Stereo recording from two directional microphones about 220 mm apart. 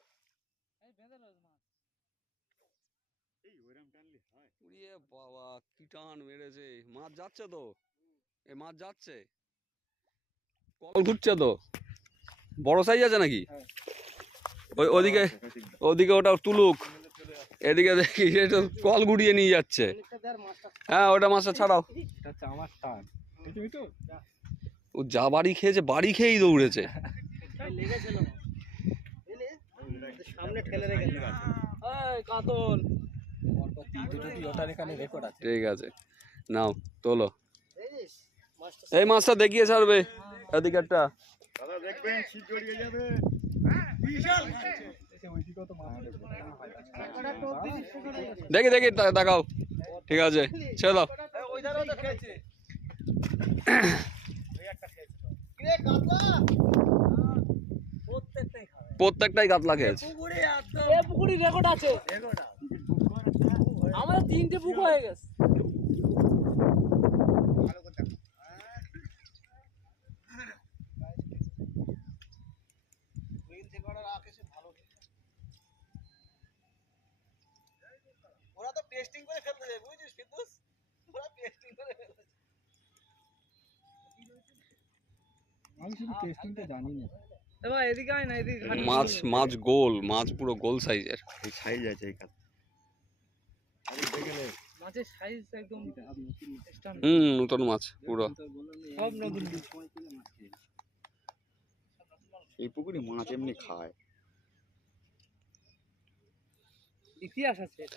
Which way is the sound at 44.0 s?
60° left (ahead or behind).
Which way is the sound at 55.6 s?
50° left (ahead or behind).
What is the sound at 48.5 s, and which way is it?
A man's voice, 5° left (ahead or behind).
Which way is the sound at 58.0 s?
60° left (ahead or behind).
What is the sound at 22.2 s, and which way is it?
Speech, 45° left (ahead or behind).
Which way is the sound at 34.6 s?
10° left (ahead or behind).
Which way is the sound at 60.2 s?
55° left (ahead or behind).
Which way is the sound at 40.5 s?
10° left (ahead or behind).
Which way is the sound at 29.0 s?
35° right (ahead or behind).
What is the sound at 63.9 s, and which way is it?
Speech, 20° right (ahead or behind).